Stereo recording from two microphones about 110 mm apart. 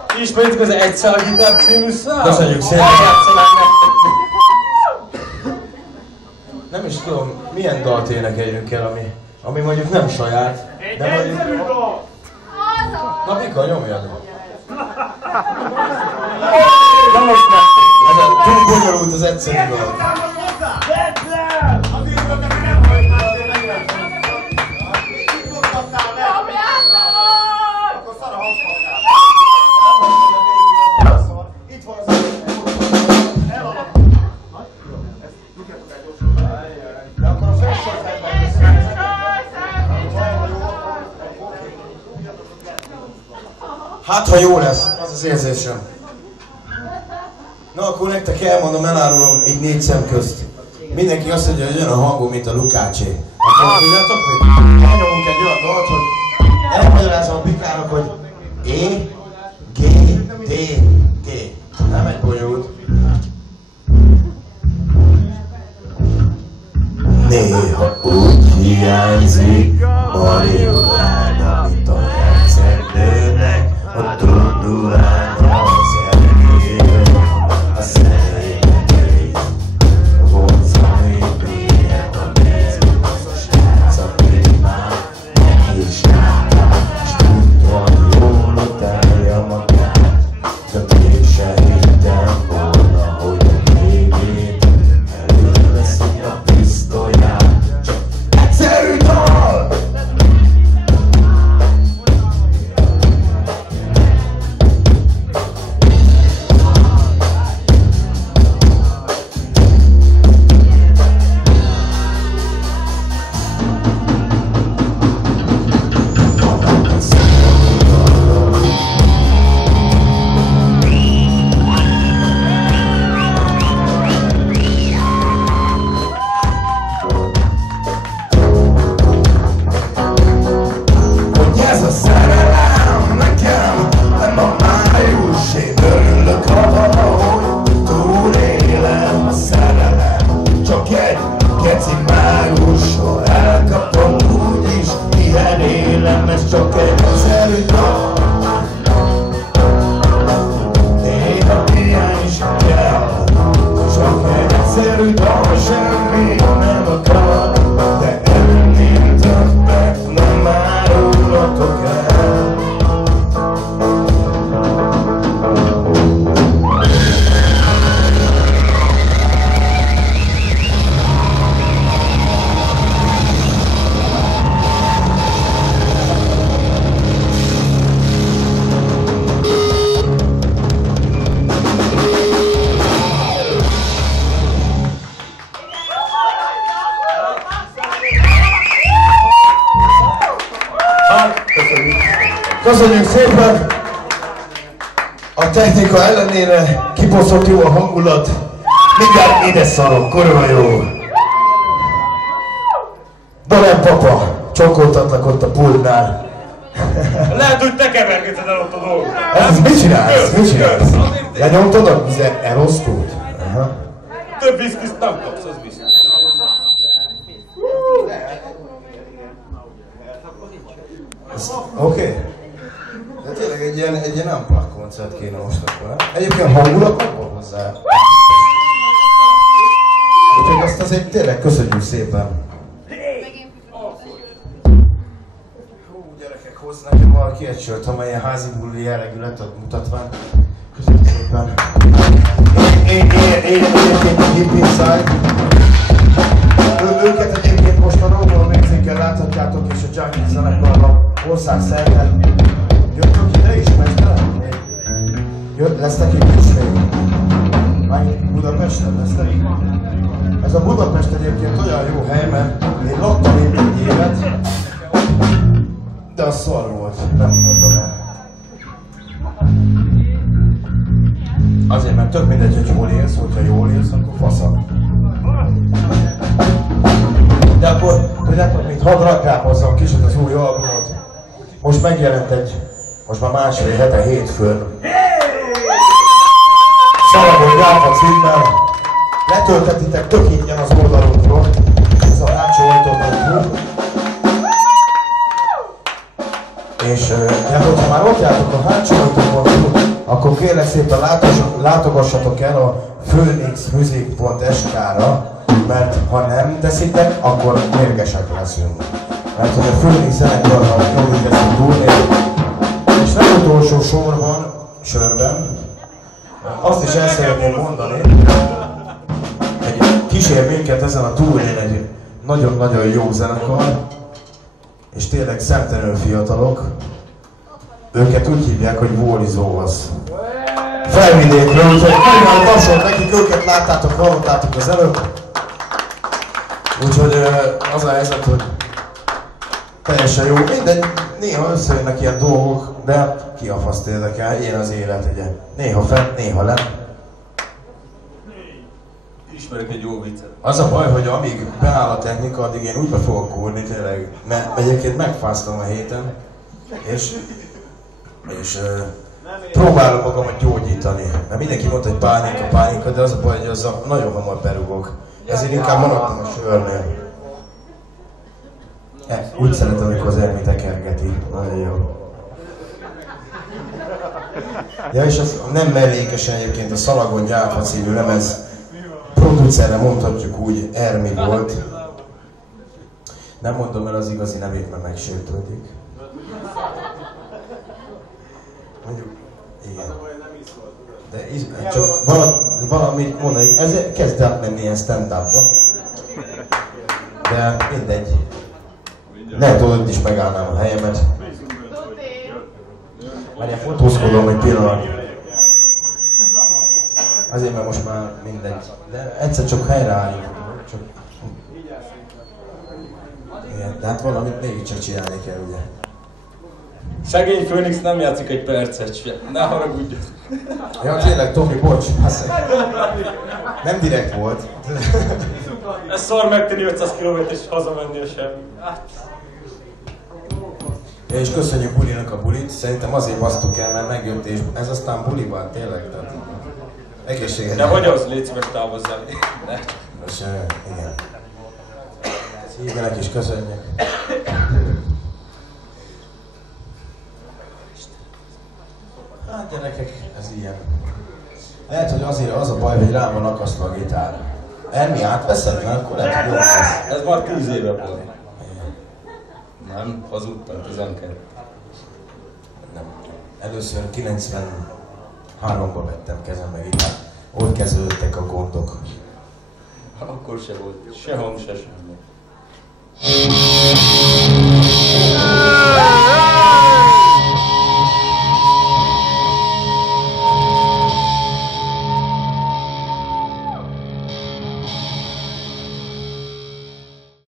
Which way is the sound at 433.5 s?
55° right (ahead or behind).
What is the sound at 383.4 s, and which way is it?
A man's voice, 55° right (ahead or behind).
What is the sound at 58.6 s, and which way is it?
A man's voice, 55° right (ahead or behind).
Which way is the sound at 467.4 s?
60° right (ahead or behind).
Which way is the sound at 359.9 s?
50° right (ahead or behind).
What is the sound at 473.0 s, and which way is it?
Music, 65° right (ahead or behind).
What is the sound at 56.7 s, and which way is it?
Music, 55° right (ahead or behind).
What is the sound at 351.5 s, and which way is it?
A man's voice, 55° right (ahead or behind).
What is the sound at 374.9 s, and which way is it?
A man's voice, 55° right (ahead or behind).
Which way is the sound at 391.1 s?
55° right (ahead or behind).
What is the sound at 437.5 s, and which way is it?
Speech, 45° right (ahead or behind).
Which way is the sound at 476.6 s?
25° right (ahead or behind).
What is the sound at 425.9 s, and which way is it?
Speech, 55° right (ahead or behind).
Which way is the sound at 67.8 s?
45° right (ahead or behind).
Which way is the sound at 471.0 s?
55° right (ahead or behind).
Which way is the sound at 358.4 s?
55° right (ahead or behind).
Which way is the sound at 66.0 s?
50° right (ahead or behind).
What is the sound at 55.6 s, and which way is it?
Speech, 50° right (ahead or behind).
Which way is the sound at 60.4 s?
55° right (ahead or behind).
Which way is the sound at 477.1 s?
60° right (ahead or behind).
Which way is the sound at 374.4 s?
5° left (ahead or behind).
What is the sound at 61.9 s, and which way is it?
Music, 50° right (ahead or behind).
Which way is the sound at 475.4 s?
10° right (ahead or behind).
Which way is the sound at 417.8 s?
50° right (ahead or behind).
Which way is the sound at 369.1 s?
55° right (ahead or behind).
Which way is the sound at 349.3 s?
50° right (ahead or behind).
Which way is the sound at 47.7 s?
55° right (ahead or behind).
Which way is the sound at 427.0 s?
40° right (ahead or behind).